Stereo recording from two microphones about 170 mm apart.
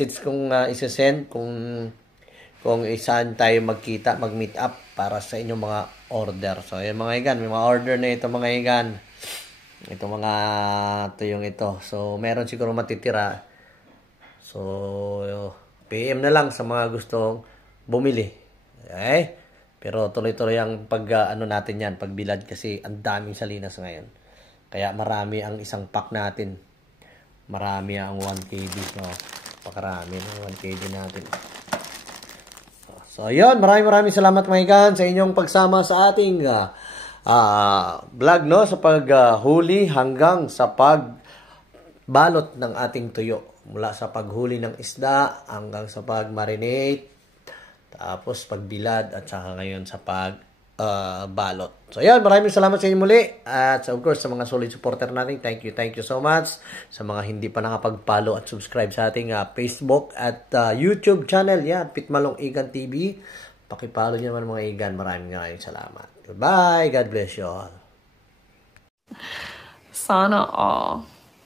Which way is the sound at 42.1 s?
10° left (ahead or behind).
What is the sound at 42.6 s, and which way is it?
Speech, 20° left (ahead or behind).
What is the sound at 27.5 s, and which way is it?
Speech, 5° right (ahead or behind).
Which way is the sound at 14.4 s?
15° left (ahead or behind).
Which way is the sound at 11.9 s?
10° right (ahead or behind).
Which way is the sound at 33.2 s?
10° right (ahead or behind).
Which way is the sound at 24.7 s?
10° right (ahead or behind).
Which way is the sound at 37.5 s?
10° left (ahead or behind).